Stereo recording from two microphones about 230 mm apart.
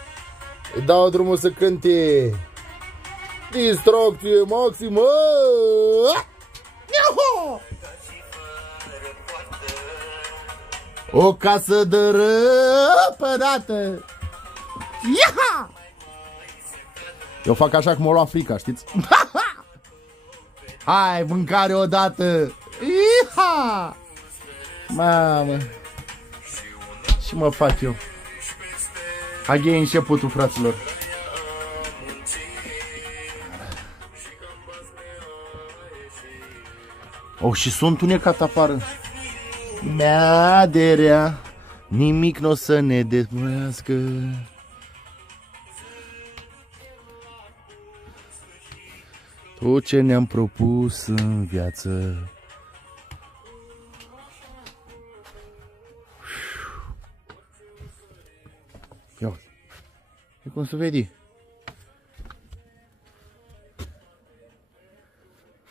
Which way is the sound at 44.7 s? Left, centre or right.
Right.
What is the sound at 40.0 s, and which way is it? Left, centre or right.
Speech, centre.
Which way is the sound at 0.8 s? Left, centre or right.
Centre.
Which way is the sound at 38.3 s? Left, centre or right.
Centre.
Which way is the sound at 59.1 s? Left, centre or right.
Centre.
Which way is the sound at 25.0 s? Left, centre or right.
Left.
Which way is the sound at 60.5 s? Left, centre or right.
Centre.